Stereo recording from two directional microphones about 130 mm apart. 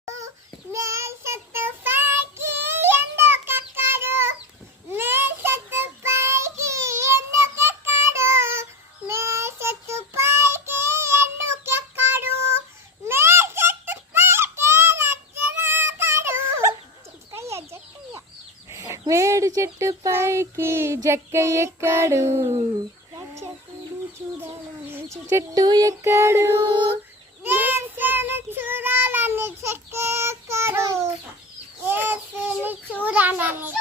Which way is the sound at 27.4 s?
15° right (ahead or behind).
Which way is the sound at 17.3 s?
20° right (ahead or behind).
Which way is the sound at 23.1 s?
25° right (ahead or behind).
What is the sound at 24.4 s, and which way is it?
Speech, 15° right (ahead or behind).